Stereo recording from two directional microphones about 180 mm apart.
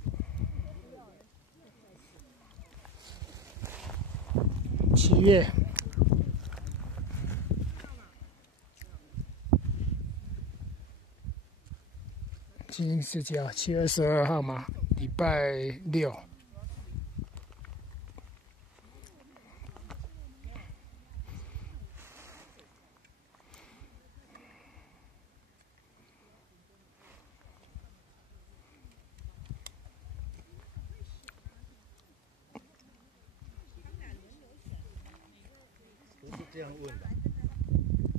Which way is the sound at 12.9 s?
10° left (ahead or behind).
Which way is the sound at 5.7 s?
10° right (ahead or behind).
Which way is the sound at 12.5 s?
30° left (ahead or behind).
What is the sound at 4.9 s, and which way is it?
Speech, 30° right (ahead or behind).